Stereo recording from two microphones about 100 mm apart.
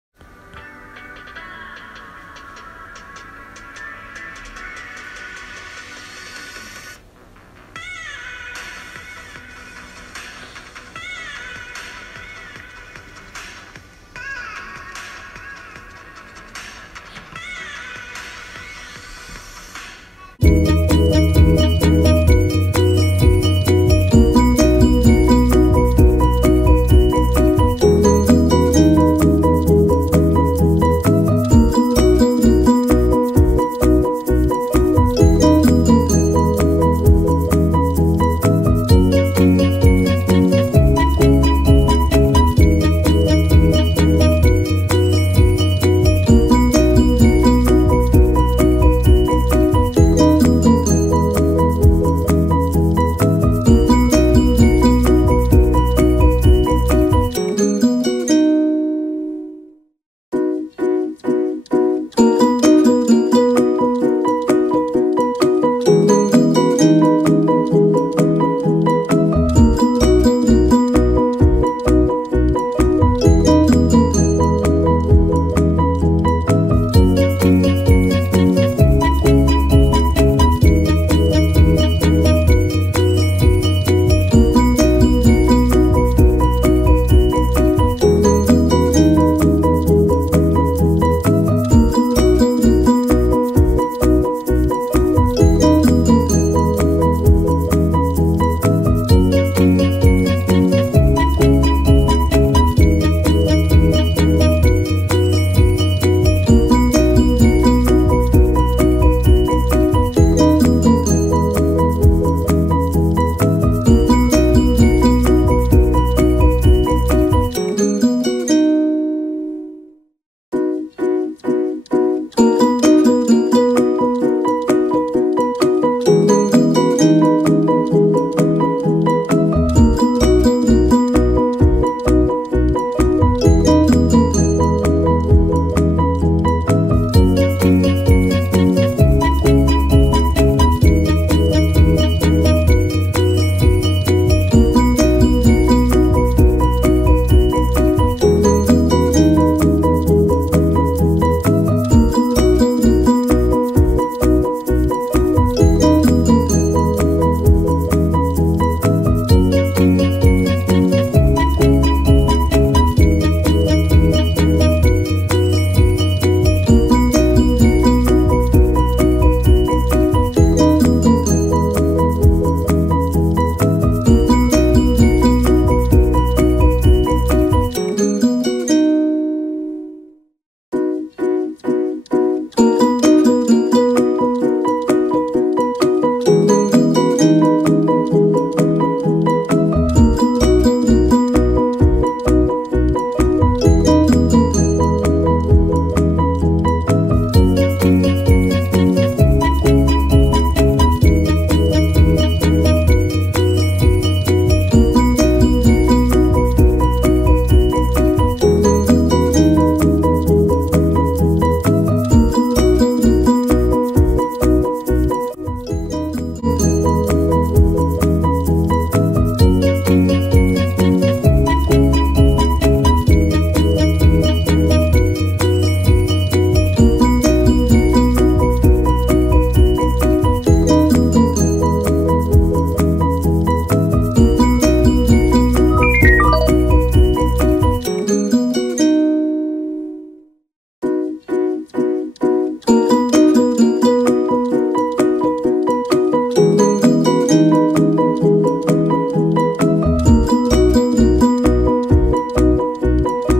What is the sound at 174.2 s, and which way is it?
Music, 5° left (ahead or behind).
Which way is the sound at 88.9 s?
Centre (ahead or behind).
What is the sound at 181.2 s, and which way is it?
Music, 15° right (ahead or behind).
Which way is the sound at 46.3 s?
5° left (ahead or behind).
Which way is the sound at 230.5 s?
Centre (ahead or behind).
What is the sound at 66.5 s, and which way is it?
Music, centre (ahead or behind).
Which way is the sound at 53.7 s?
5° left (ahead or behind).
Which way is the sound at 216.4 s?
5° left (ahead or behind).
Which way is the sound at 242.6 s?
10° left (ahead or behind).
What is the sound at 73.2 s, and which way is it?
Music, centre (ahead or behind).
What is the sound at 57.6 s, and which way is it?
Music, 5° left (ahead or behind).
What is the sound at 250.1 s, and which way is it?
Music, 5° left (ahead or behind).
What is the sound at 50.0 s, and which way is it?
Music, centre (ahead or behind).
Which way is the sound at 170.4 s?
5° left (ahead or behind).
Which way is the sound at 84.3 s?
5° left (ahead or behind).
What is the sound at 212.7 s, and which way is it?
Music, centre (ahead or behind).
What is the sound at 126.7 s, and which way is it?
Music, centre (ahead or behind).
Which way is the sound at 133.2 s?
Centre (ahead or behind).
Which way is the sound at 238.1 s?
5° left (ahead or behind).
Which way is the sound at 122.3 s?
10° left (ahead or behind).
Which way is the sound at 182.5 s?
10° left (ahead or behind).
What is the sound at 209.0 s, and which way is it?
Music, centre (ahead or behind).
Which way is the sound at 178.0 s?
5° left (ahead or behind).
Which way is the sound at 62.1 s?
10° left (ahead or behind).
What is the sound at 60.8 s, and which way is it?
Keyboard, 20° right (ahead or behind).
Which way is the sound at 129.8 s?
10° left (ahead or behind).